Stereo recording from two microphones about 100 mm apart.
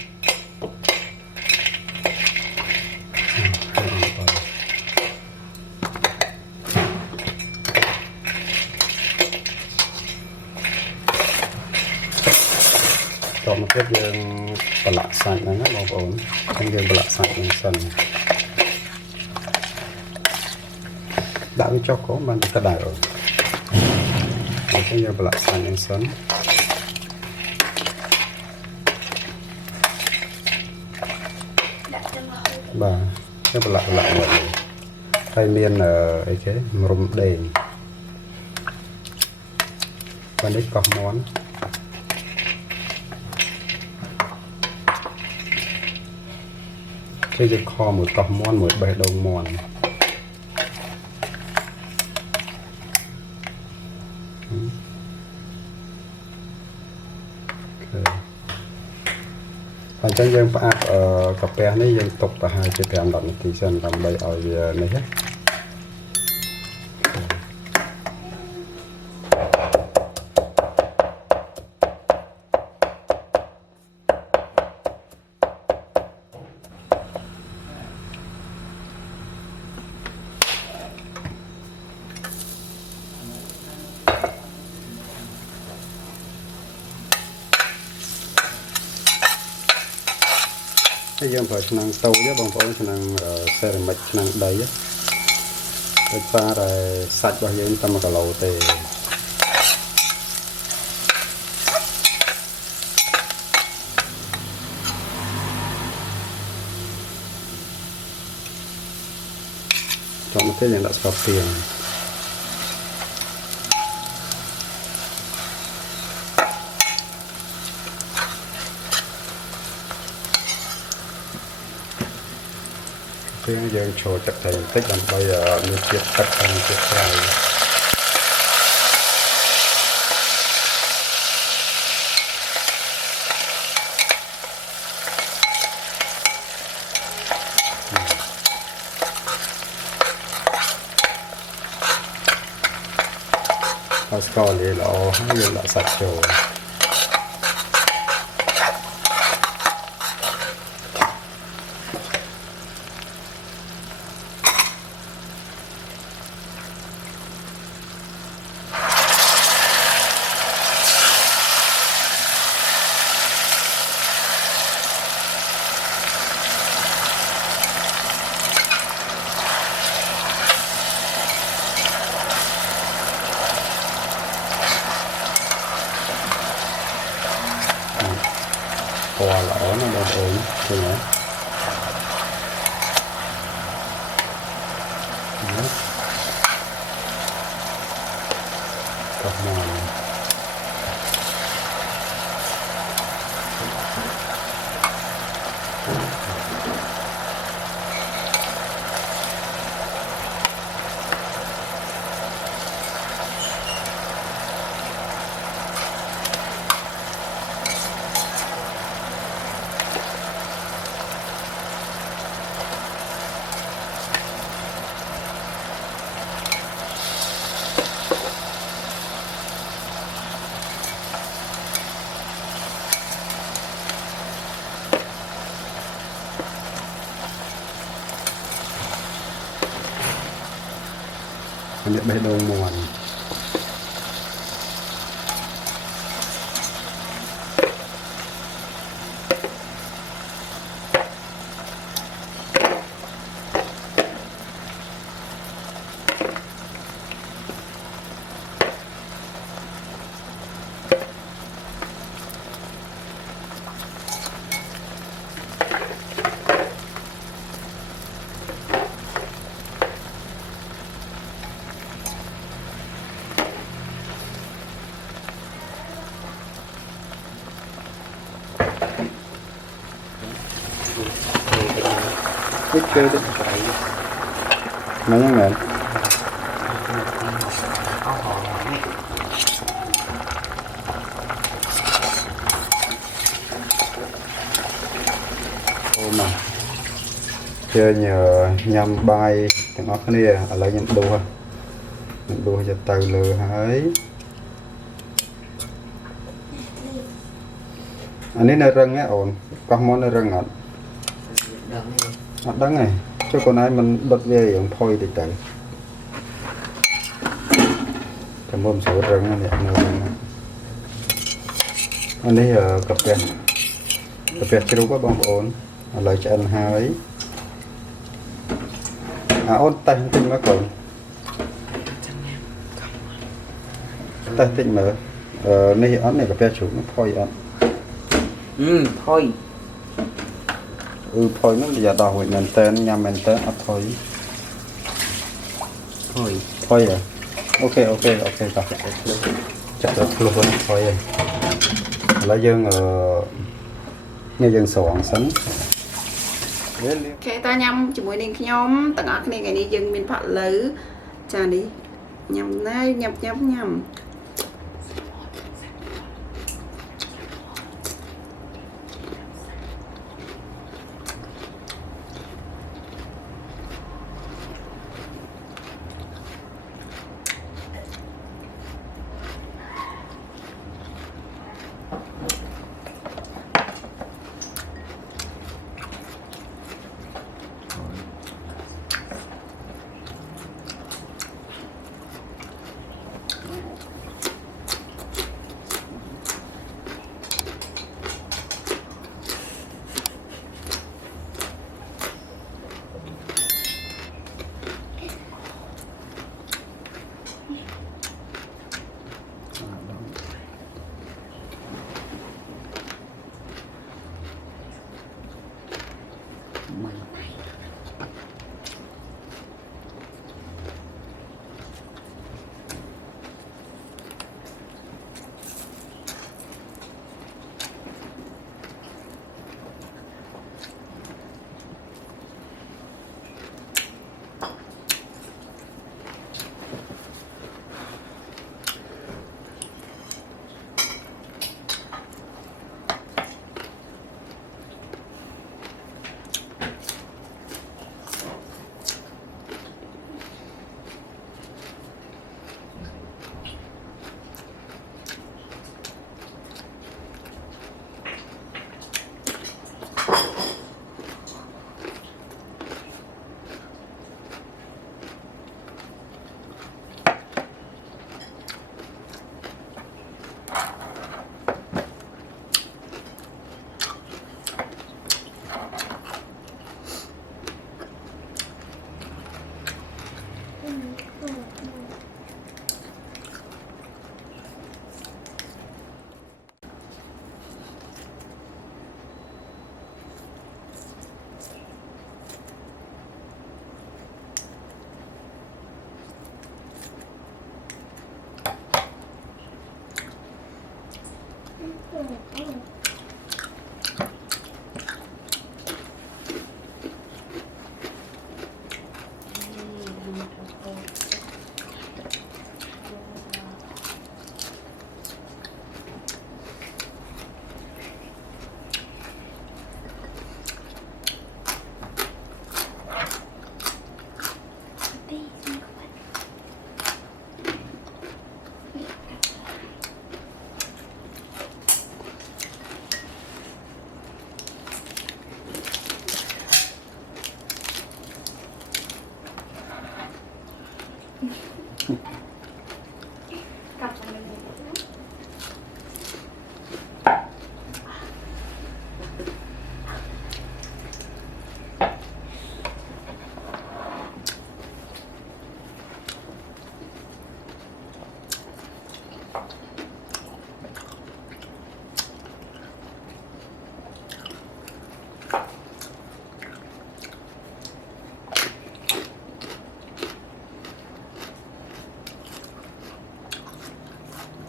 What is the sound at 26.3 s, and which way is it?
Clink, 20° right (ahead or behind).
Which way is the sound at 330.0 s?
15° right (ahead or behind).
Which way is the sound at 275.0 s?
5° right (ahead or behind).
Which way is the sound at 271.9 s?
15° right (ahead or behind).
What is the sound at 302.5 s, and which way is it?
Speech, 15° right (ahead or behind).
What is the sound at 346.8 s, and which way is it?
Speech, 15° right (ahead or behind).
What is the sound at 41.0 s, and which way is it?
Speech, 15° left (ahead or behind).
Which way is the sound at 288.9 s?
10° right (ahead or behind).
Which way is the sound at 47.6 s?
20° left (ahead or behind).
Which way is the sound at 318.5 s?
15° right (ahead or behind).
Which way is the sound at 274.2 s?
15° right (ahead or behind).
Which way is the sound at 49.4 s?
20° right (ahead or behind).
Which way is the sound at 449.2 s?
15° right (ahead or behind).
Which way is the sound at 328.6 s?
15° right (ahead or behind).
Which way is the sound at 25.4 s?
20° right (ahead or behind).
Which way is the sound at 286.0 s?
15° right (ahead or behind).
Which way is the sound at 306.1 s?
15° right (ahead or behind).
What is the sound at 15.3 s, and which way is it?
Stir, 20° right (ahead or behind).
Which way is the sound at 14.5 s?
20° right (ahead or behind).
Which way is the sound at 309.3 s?
20° right (ahead or behind).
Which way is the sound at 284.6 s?
15° right (ahead or behind).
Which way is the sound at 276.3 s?
Centre (ahead or behind).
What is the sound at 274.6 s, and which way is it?
Frying, centre (ahead or behind).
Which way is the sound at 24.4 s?
20° right (ahead or behind).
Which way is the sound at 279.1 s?
15° left (ahead or behind).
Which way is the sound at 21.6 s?
25° left (ahead or behind).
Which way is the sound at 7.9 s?
20° right (ahead or behind).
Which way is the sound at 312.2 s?
15° right (ahead or behind).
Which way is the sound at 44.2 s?
20° right (ahead or behind).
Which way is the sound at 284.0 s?
15° right (ahead or behind).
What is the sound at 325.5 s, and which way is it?
Speech, 15° right (ahead or behind).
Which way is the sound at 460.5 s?
15° right (ahead or behind).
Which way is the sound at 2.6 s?
20° right (ahead or behind).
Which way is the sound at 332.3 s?
15° right (ahead or behind).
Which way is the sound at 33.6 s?
20° right (ahead or behind).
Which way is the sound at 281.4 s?
10° left (ahead or behind).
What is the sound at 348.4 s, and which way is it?
A woman's voice, 5° right (ahead or behind).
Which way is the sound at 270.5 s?
15° right (ahead or behind).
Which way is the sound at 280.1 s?
5° right (ahead or behind).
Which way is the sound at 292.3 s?
15° left (ahead or behind).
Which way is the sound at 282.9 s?
15° right (ahead or behind).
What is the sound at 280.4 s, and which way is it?
Boiling, 10° right (ahead or behind).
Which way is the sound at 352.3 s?
5° right (ahead or behind).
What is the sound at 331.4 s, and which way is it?
Speech, 20° left (ahead or behind).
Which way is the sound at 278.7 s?
15° right (ahead or behind).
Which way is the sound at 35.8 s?
50° left (ahead or behind).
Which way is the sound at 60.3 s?
20° left (ahead or behind).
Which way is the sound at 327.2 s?
15° right (ahead or behind).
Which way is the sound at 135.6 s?
20° right (ahead or behind).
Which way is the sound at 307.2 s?
15° right (ahead or behind).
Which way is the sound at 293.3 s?
15° right (ahead or behind).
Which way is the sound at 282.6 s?
15° left (ahead or behind).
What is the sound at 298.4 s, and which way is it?
Speech, 15° right (ahead or behind).